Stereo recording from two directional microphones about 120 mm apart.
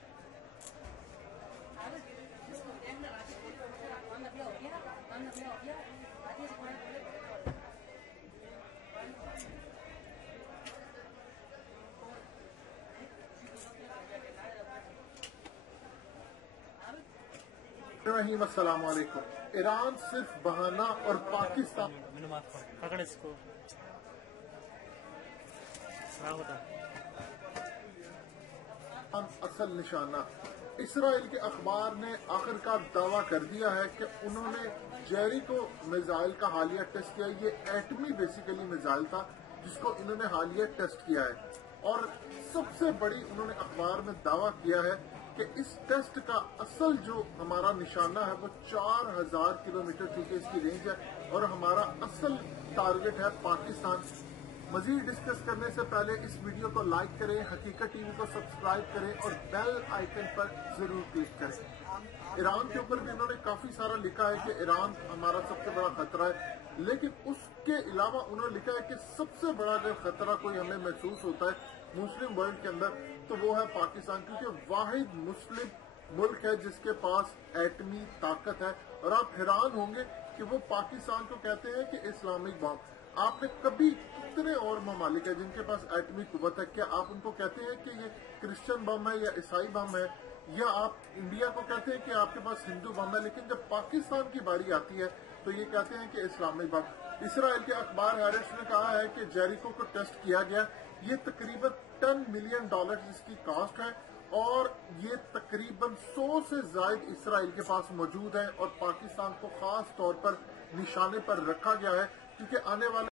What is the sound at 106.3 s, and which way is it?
Speech, 35° left (ahead or behind).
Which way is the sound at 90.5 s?
35° left (ahead or behind).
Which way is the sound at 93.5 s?
35° left (ahead or behind).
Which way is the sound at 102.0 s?
35° left (ahead or behind).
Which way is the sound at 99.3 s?
35° left (ahead or behind).